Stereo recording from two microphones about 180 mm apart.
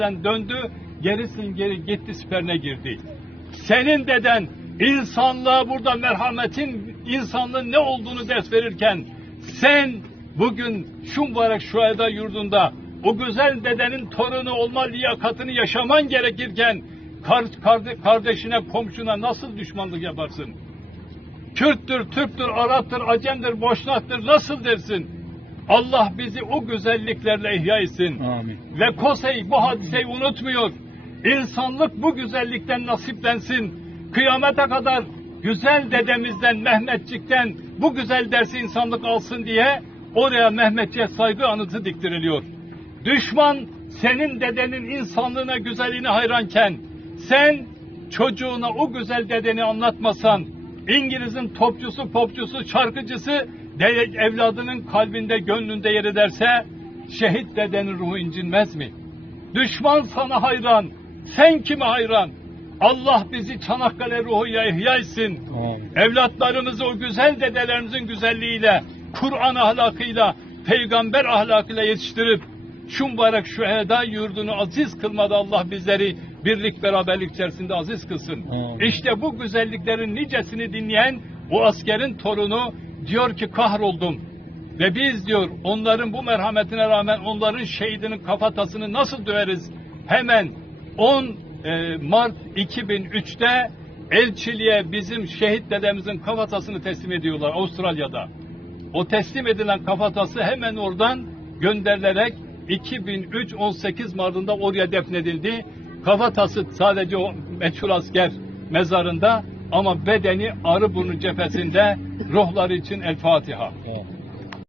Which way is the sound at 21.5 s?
Centre (ahead or behind).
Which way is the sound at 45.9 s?
Centre (ahead or behind).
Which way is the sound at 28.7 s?
Centre (ahead or behind).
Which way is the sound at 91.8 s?
5° left (ahead or behind).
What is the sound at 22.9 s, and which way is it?
A man's voice, 10° left (ahead or behind).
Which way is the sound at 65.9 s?
Centre (ahead or behind).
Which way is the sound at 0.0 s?
Centre (ahead or behind).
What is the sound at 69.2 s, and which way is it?
A man's voice, centre (ahead or behind).